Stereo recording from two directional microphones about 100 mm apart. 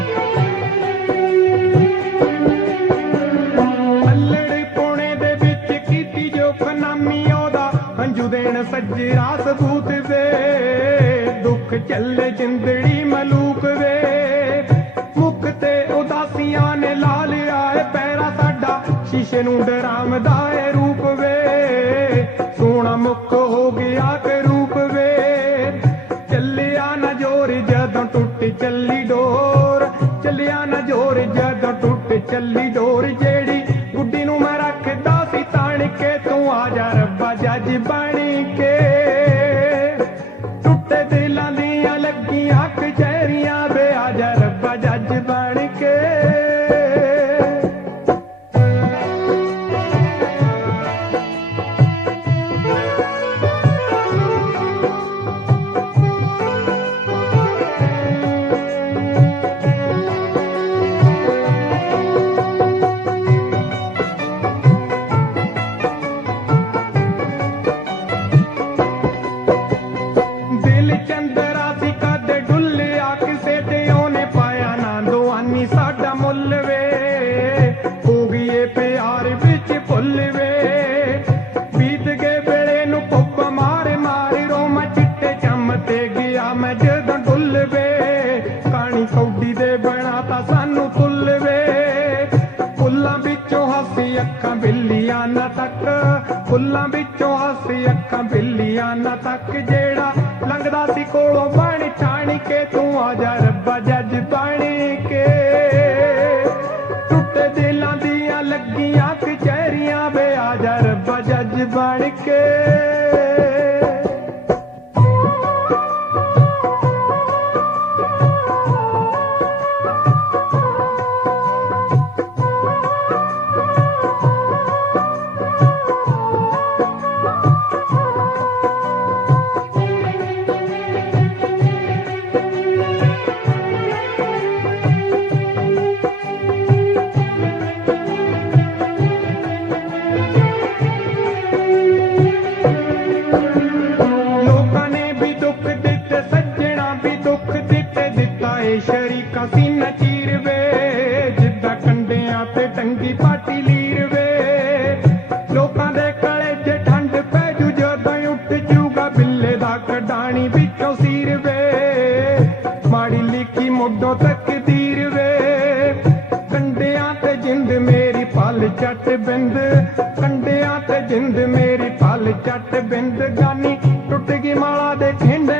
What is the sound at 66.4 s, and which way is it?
Music, 35° left (ahead or behind).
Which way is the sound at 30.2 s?
35° left (ahead or behind).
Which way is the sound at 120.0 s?
30° left (ahead or behind).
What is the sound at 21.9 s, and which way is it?
Music, 30° left (ahead or behind).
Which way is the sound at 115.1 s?
30° left (ahead or behind).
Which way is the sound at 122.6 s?
30° left (ahead or behind).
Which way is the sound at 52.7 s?
35° left (ahead or behind).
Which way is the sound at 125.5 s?
30° left (ahead or behind).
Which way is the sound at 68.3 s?
35° left (ahead or behind).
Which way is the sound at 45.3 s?
35° left (ahead or behind).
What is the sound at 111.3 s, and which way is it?
Music, 35° left (ahead or behind).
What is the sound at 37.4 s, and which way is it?
Music, 30° left (ahead or behind).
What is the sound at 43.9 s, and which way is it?
Music, 35° left (ahead or behind).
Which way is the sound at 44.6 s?
25° left (ahead or behind).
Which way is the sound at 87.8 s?
30° left (ahead or behind).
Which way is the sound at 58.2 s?
35° left (ahead or behind).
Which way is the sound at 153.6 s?
30° left (ahead or behind).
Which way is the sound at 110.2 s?
30° left (ahead or behind).